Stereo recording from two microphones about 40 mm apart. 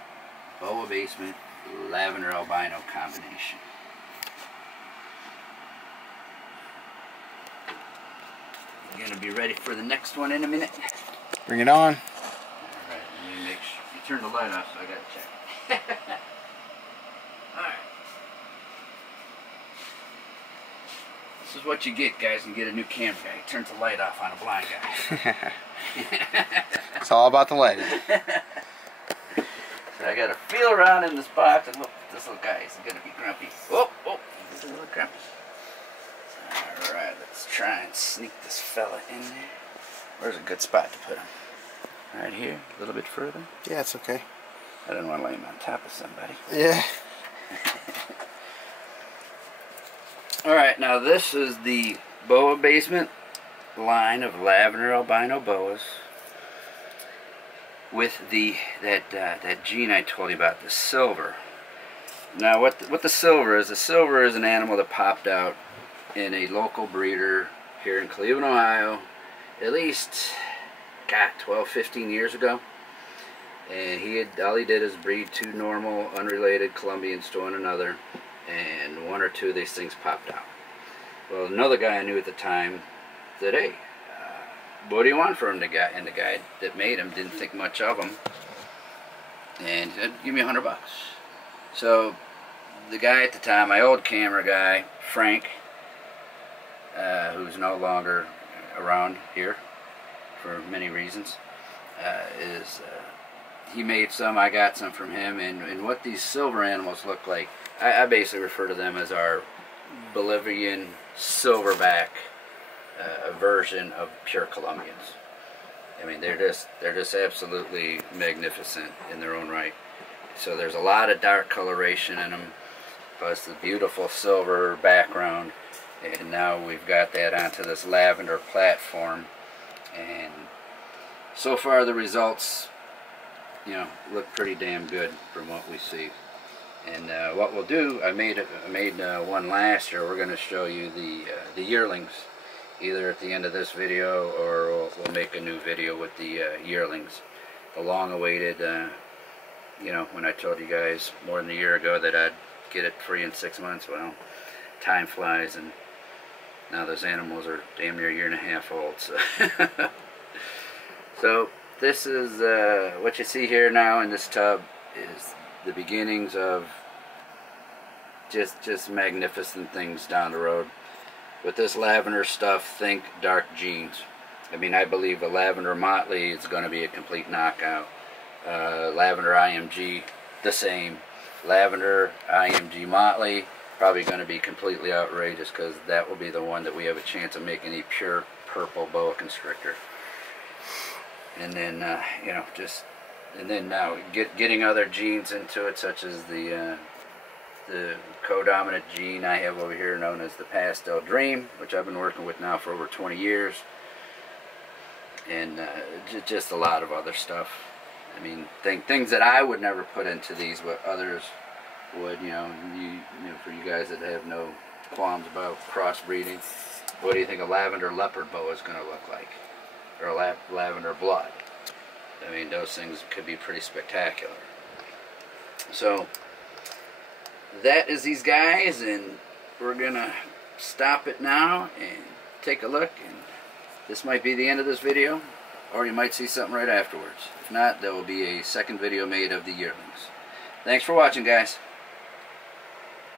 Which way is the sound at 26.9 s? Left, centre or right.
Centre.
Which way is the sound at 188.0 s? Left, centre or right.
Centre.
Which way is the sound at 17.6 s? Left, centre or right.
Centre.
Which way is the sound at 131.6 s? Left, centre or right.
Centre.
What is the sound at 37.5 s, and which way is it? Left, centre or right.
Speech, left.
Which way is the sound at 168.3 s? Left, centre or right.
Centre.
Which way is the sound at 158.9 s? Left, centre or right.
Left.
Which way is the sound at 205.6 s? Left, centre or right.
Centre.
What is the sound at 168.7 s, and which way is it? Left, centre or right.
Speech, centre.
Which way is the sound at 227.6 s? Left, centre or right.
Centre.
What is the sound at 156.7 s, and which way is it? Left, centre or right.
Speech, left.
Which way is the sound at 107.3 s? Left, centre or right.
Left.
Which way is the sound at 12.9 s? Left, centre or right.
Left.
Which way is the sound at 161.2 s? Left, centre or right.
Left.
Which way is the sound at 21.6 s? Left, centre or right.
Centre.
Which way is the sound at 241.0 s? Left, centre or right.
Left.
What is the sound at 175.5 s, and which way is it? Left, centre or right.
Speech, centre.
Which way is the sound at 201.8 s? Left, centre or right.
Centre.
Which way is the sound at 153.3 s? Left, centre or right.
Left.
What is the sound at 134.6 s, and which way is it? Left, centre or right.
Speech, right.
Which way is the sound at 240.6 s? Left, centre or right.
Centre.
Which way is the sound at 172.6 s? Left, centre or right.
Centre.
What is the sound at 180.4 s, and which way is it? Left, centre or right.
Speech, left.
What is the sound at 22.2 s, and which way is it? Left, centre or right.
Speech, left.